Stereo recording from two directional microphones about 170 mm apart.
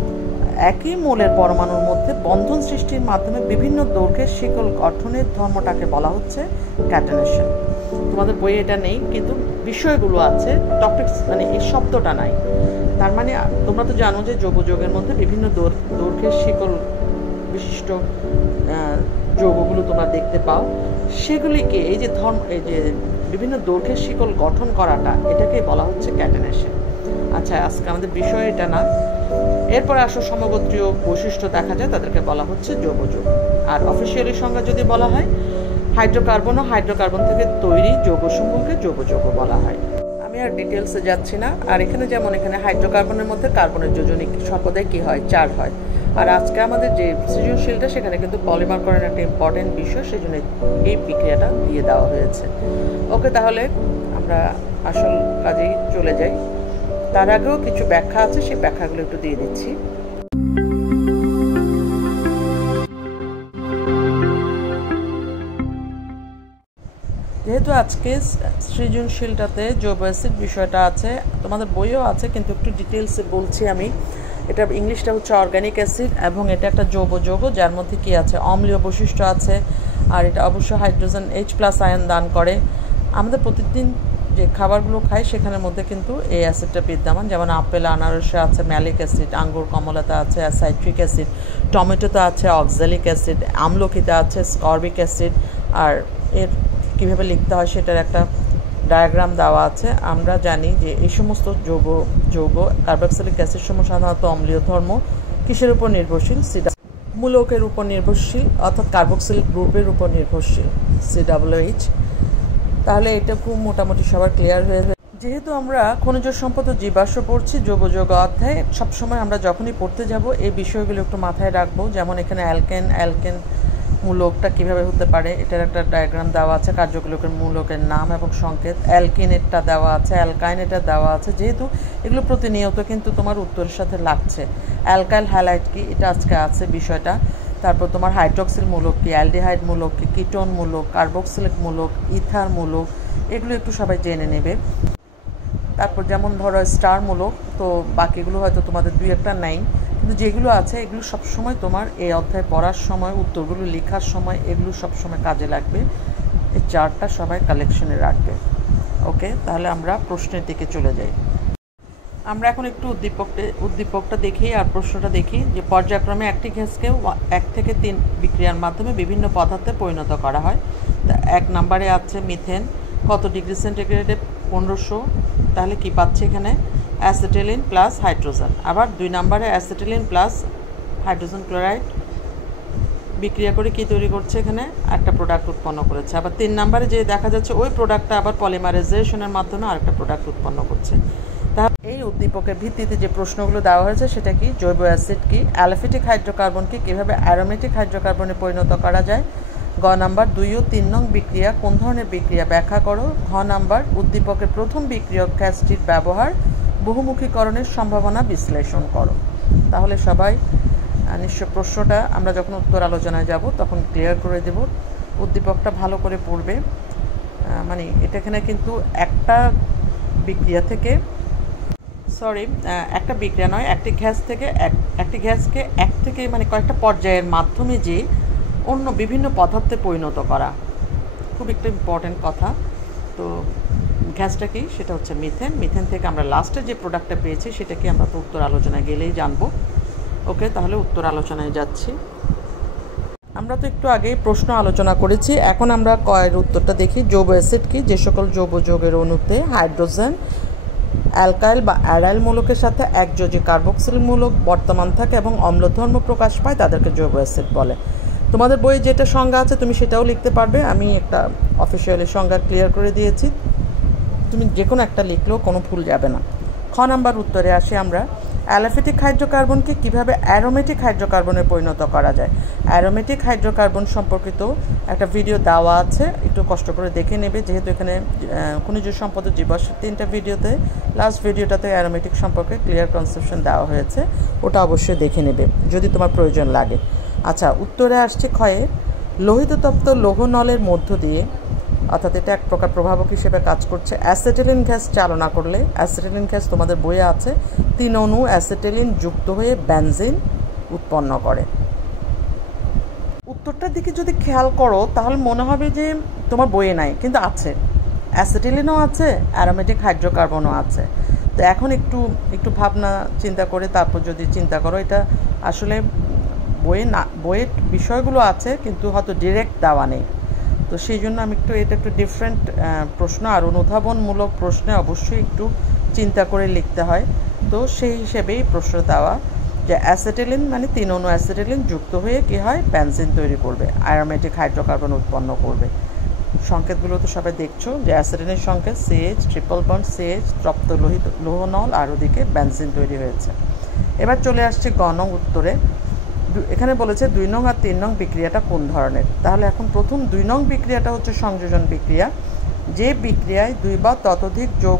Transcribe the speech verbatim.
একই মৌলের পরমাণুর মধ্যে বন্ধন সৃষ্টির মাধ্যমে বিভিন্ন দৈর্ঘ্যের শিকল গঠনের ধর্মটাকে বলা হচ্ছে ক্যাটেনেশন। তোমাদের বইয়ে এটা নেই, কিন্তু বিষয়গুলো আছে, টপিকস মানে এই শব্দটা নাই। তার মানে তোমরা তো জানো যে যৌগ যৌগের মধ্যে বিভিন্ন দৈর্ঘ্যের শিকল বিশিষ্ট যৌগগুলো তোমরা দেখতে পাও, সেগুলিকে এই যে ধর্ম এই যে বিভিন্ন দৈর্ঘ্যের শিকল গঠন করাটা, এটাকে বলা হচ্ছে ক্যাটেনেশন। আচ্ছা, আজকে আমাদের বিষয় এটা না। এরপরে আসো সমগোত্রীয় বৈশিষ্ট্য দেখা যায়, তাদেরকে বলা হচ্ছে যৌগ যৌগ। আর অফিসিয়ালি সংজ্ঞা যদি বলা হয়, হাইড্রোকার্বন ও হাইড্রোকার্বন থেকে তৈরি যৌগসমূহকে যৌগ যৌগ বলা হয়। আমি আর ডিটেলসে যাচ্ছি না। আর এখানে যেমন এখানে হাইড্রোকার্বনের মধ্যে কার্বনের যোজনী সর্বদাই কী হয়, চার হয়। আর আজকে আমাদের যে সৃজনশীলটা, সেখানে কিন্তু পলিমারকরণ একটা ইম্পর্টেন্ট বিষয়, সেই জন্য এই বিক্রিয়াটা দিয়ে দেওয়া হয়েছে। ওকে, তাহলে আমরা আসল কাজেই চলে যাই। তার আগেও কিছু ব্যাখ্যা আছে, সেই ব্যাখ্যাগুলো একটু দিয়ে দিচ্ছি। যেহেতু আজকে সৃজনশীলটাতে জৈব অ্যাসিড বিষয়টা আছে, তোমাদের বইও আছে, কিন্তু একটু ডিটেলসে বলছি আমি। এটা ইংলিশটা হচ্ছে অর্গানিক অ্যাসিড, এবং এটা একটা জৈব যৌগ যার মধ্যে কি আছে, অম্লীয় বৈশিষ্ট্য আছে। আর এটা অবশ্যই হাইড্রোজেন এইচ প্লাস আয়ন দান করে। আমাদের প্রতিদিন যে খাবারগুলো খাই, সেখানের মধ্যে কিন্তু এই অ্যাসিডটা বিদ্যমান। যেমন আপেল আনারসে আছে ম্যালিক অ্যাসিড, আঙ্গুর কমলাতে আছে সাইট্রিক অ্যাসিড, টমেটোতে আছে অক্সালিক অ্যাসিড, আমলকিতে আছে স্করবিক অ্যাসিড। আর এর কীভাবে লিখতে হয় সেটার একটা ডায়াগ্রাম দেওয়া আছে। আমরা জানি যে এই সমস্ত যৌগ যৌগ কার্বক্সিলিক অ্যাসিড সমূহ সাধারণত অম্লীয় ধর্ম, কিসের উপর নির্ভরশীল, সিডা মূলকের উপর নির্ভরশীল, অর্থাৎ কার্বক্সিলিক গ্রুপের উপর নির্ভরশীল, সি ডাবল এইচ। তাহলে এটাকু মোটামুটি সবার ক্লিয়ার হয়ে যায়। যেহেতু আমরা খনিজ সম্পদ ও জীবাশ্ম পড়ছি যৌগ যৌগ অধ্যায়ে, সবসময় আমরা যখনই পড়তে যাব এই বিষয়গুলো একটু মাথায় রাখবো। যেমন এখানে অ্যালকেন অ্যালকেন মূলকটা কীভাবে হতে পারে, এটার একটা ডায়াগ্রাম দেওয়া আছে, কার্যকলাপের মূলকের নাম এবং সংকেত। অ্যালকিনেটটা দেওয়া আছে, অ্যালকাইন এটা দেওয়া আছে। যেহেতু এগুলো প্রতিনিয়ত কিন্তু তোমার উত্তরের সাথে লাগছে। অ্যালকাইল হ্যালাইড কি, এটা আজকে আছে বিষয়টা। তারপর তোমার হাইড্রক্সিল মূলক কি, অ্যালডিহাইড মূলক কি, কিটোন মূলক, কার্বক্সিলিক মূলক, ইথার মূলক, এগুলো একটু সবাই জেনে নেবে। তারপর যেমন ধরো স্টার মূলক, তো বাকিগুলো হয়তো তোমাদের দুই একটা নাই, কিন্তু যেগুলো আছে এগুলো সবসময় তোমার এই অধ্যায় পড়ার সময়, উত্তরগুলো লেখার সময় এগুলো সবসময় কাজে লাগবে। এই চারটা সবাই কালেকশনে রাখবে। ওকে, তাহলে আমরা প্রশ্নের দিকে চলে যাই। আমরা এখন একটু উদ্দীপকটা উদ্দীপকটা দেখি আর প্রশ্নটা দেখি যে পর্যায়ক্রমে একটি গ্যাসকে এক থেকে তিন বিক্রিয়ার মাধ্যমে বিভিন্ন পদার্থে পরিণত করা হয়। তা এক নম্বরে আছে মিথেন, কত ডিগ্রি সেন্টিগ্রেডে, পনেরোশো। তাহলে কি পাচ্ছে এখানে, অ্যাসিটিলিন প্লাস হাইড্রোজেন। আবার দুই নম্বরে অ্যাসিটিলিন প্লাস হাইড্রোজেন ক্লোরাইড বিক্রিয়া করে কি তৈরি করছে, এখানে একটা প্রোডাক্ট উৎপন্ন করেছে। আবার তিন নম্বরে যে দেখা যাচ্ছে ওই প্রোডাক্টটা আবার পলিমারাইজেশনের মাধ্যমে আরেকটা প্রোডাক্ট উৎপন্ন করছে। তাহলে এই উদ্দীপকের ভিত্তিতে যে প্রশ্নগুলো দেওয়া হয়েছে সেটা কি, জৈব অ্যাসিড কি, অ্যালফিটিক হাইড্রোকার্বনকে কীভাবে অ্যারোমেটিক হাইড্রোকার্বনে পরিণত করা যায়, গ নাম্বার দুই ও তিন নং বিক্রিয়া কোন ধরনের বিক্রিয়া ব্যাখ্যা করো, ঘ নাম্বার উদ্দীপকের প্রথম বিক্রিয়ক গ্যাসটির ব্যবহার বহুমুখীকরণের সম্ভাবনা বিশ্লেষণ করো। তাহলে সবাই নিশ্চয় প্রশ্নটা আমরা যখন উত্তর আলোচনায় যাব তখন ক্লিয়ার করে দেব। উদ্দীপকটা ভালো করে পড়বে, মানে এটা এখানে কিন্তু একটা বিক্রিয়া থেকে সরি একটা বিক্রিয়া নয়, একটি গ্যাস থেকে এক একটি গ্যাসকে এক থেকে মানে কয়েকটা পর্যায়ের মাধ্যমে যে অন্য বিভিন্ন পদার্থে পরিণত করা, খুব একটা ইম্পর্টেন্ট কথা। তো গ্যাসটা কি, সেটা হচ্ছে মিথেন। মিথেন থেকে আমরা লাস্টে যে প্রোডাক্টটা পেয়েছি সেটাকে আমরা তো উত্তর আলোচনায় গেলেই জানবো। ওকে, তাহলে উত্তর আলোচনায় যাচ্ছি। আমরা তো একটু আগেই প্রশ্ন আলোচনা করেছি, এখন আমরা কয়ের উত্তরটা দেখি। জৈব অ্যাসিড কি, যে সকল জৈব যৌগের অণুতে হাইড্রোজেন অ্যালকাইল বা অ্যারাইল মূলকের সাথে একযোজী কার্বক্সিল মূলক বর্তমান থাকে এবং অম্লধর্ম প্রকাশ পায় তাদেরকে জৈব অ্যাসিড বলে। তোমাদের বইয়ে যেটা সংজ্ঞা আছে তুমি সেটাও লিখতে পারবে, আমি একটা অফিসিয়ালি সংজ্ঞা ক্লিয়ার করে দিয়েছি, তুমি যে কোনো একটা লিখলেও কোনো ভুল যাবে না। খ নাম্বার উত্তরে আসি আমরা, অ্যালফিটিক হাইড্রোকার্বনকে কীভাবে অ্যারোমেটিক হাইড্রোকার্বনে পরিণত করা যায়। অ্যারোমেটিক হাইড্রোকার্বন সম্পর্কিত একটা ভিডিও দেওয়া আছে, একটু কষ্ট করে দেখে নেবে, যেহেতু এখানে খনিজ সম্পদ জীবাশ্ম তিনটা ভিডিওতে লাস্ট ভিডিওটাতে অ্যারোমেটিক সম্পর্কে ক্লিয়ার কনসেপশন দেওয়া হয়েছে, ওটা অবশ্যই দেখে নেবে যদি তোমার প্রয়োজন লাগে। আচ্ছা, উত্তরে আসছে ক্ষয়ে, লোহিততপ্ত লৌহনলের মধ্য দিয়ে, অর্থাৎ এটা এক প্রকার প্রভাবক হিসেবে কাজ করছে, অ্যাসিটিলিন গ্যাস চালনা করলে, অ্যাসিটিলিন গ্যাস তোমাদের বইয়ে আছে, তিন অণু অ্যাসিটিলিন যুক্ত হয়ে বেনজিন উৎপন্ন করে। উত্তরটার দিকে যদি খেয়াল করো তাহলে মনে হবে যে তোমার বইয়ে নাই, কিন্তু আছে, অ্যাসিটিলিনও আছে, অ্যারোমেটিক হাইড্রোকার্বনও আছে। তো এখন একটু একটু ভাবনা চিন্তা করে তারপর যদি চিন্তা করো, এটা আসলে বইয়ে না, বইয়ের বিষয়গুলো আছে কিন্তু হয়তো ডিরেক্ট দেওয়া নেই। তো সেই জন্য আমি একটু এটা একটু ডিফারেন্ট প্রশ্ন আর অনুধাবনমূলক প্রশ্নে অবশ্যই একটু চিন্তা করে লিখতে হয়। তো সেই হিসেবেই প্রশ্ন দেওয়া যে অ্যাসিটিলিন মানে তিন অণু অ্যাসিটিলিন যুক্ত হয়ে কী হয়, বেনজিন তৈরি করবে, অ্যারোমেটিক হাইড্রোকার্বন উৎপন্ন করবে। সংকেতগুলো তো সবাই দেখছো যে অ্যাসিটিনের সংকেত সিএইচ, ট্রিপল বন্ড সিএইচ, তপ্ত লোহিত লৌহনল, আর ওদিকে বেনজিন তৈরি হয়েছে। এবার চলে আসছে গ নং উত্তরে, এখানে বলেছে দুই নং আর তিন নং বিক্রিয়াটা কোন ধরনের। তাহলে এখন প্রথম দুই নং বিক্রিয়াটা হচ্ছে সংযোজন বিক্রিয়া, যে বিক্রিয়ায় দুই বা ততোধিক যৌগ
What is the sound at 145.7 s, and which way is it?
Speech, 15° left (ahead or behind).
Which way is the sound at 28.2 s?
Centre (ahead or behind).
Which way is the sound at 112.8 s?
20° left (ahead or behind).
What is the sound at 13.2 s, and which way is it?
Speech, 10° left (ahead or behind).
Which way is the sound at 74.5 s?
10° left (ahead or behind).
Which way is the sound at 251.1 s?
25° left (ahead or behind).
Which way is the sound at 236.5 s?
5° left (ahead or behind).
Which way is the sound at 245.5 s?
15° left (ahead or behind).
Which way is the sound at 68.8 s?
10° left (ahead or behind).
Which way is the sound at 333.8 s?
10° left (ahead or behind).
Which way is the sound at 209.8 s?
15° left (ahead or behind).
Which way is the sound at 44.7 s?
5° left (ahead or behind).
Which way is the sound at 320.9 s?
10° left (ahead or behind).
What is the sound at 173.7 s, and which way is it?
Speech, 5° left (ahead or behind).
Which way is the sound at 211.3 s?
10° left (ahead or behind).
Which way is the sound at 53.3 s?
10° left (ahead or behind).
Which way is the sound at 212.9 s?
10° left (ahead or behind).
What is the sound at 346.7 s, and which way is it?
Speech, 15° left (ahead or behind).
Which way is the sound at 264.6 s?
25° left (ahead or behind).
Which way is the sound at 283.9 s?
20° left (ahead or behind).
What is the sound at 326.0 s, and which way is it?
Speech, 10° left (ahead or behind).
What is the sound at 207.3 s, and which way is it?
Speech, 10° left (ahead or behind).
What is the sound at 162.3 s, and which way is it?
Speech, centre (ahead or behind).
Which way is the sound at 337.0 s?
15° left (ahead or behind).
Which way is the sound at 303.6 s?
15° left (ahead or behind).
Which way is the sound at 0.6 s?
10° left (ahead or behind).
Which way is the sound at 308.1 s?
15° left (ahead or behind).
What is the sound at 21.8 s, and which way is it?
Speech, 10° left (ahead or behind).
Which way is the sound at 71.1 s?
5° left (ahead or behind).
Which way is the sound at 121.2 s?
10° left (ahead or behind).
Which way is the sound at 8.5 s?
10° left (ahead or behind).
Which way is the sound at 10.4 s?
10° left (ahead or behind).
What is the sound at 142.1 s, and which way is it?
Speech, 15° left (ahead or behind).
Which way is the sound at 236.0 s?
5° left (ahead or behind).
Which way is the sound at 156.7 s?
10° left (ahead or behind).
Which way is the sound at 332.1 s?
10° left (ahead or behind).